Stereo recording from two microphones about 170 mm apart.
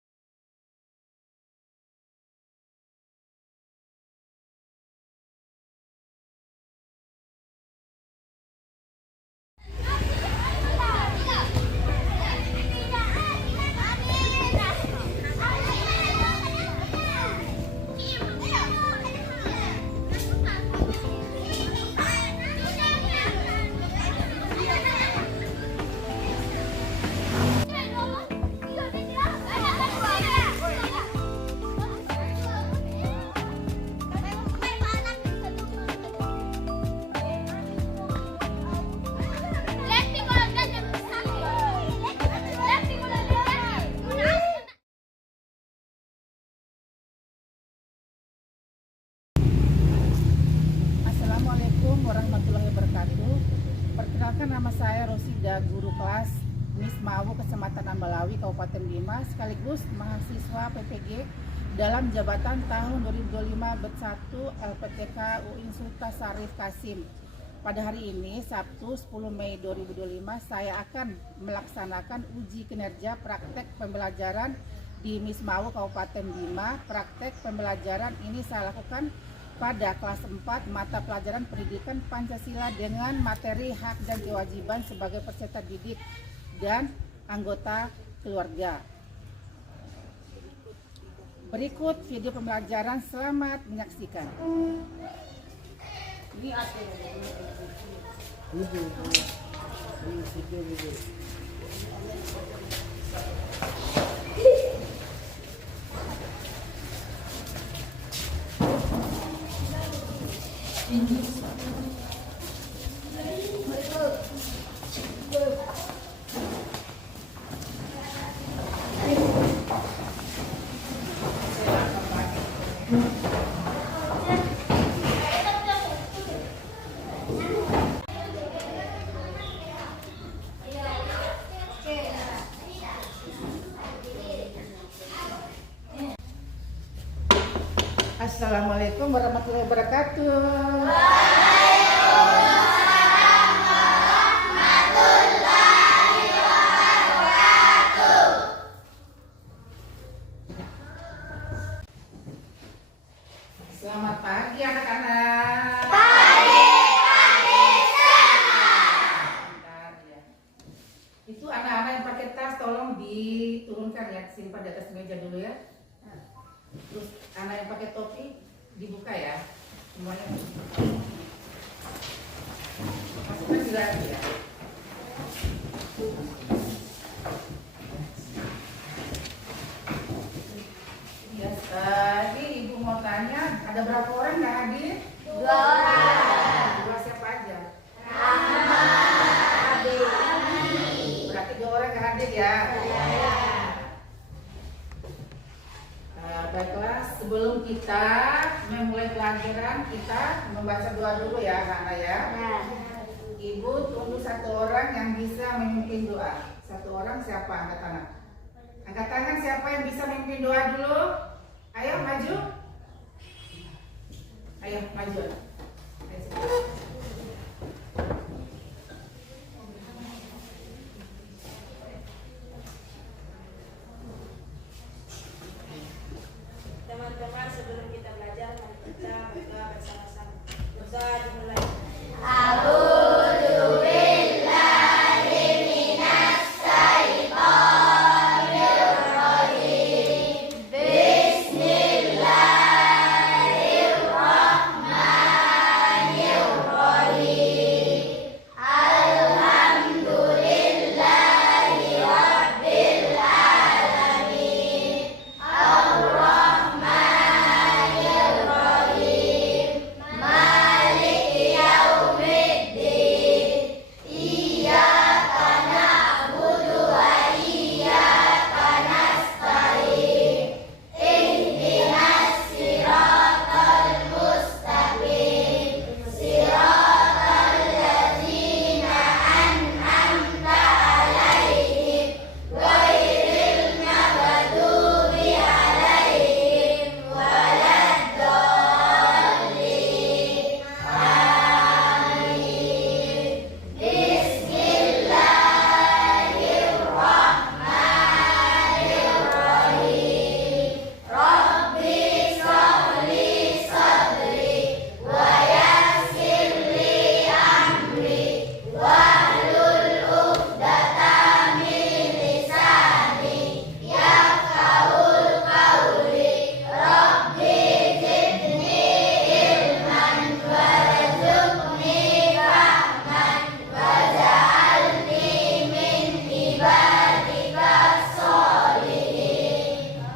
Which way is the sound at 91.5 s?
30° left (ahead or behind).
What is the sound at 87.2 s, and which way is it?
A woman's voice, 30° left (ahead or behind).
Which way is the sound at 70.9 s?
30° left (ahead or behind).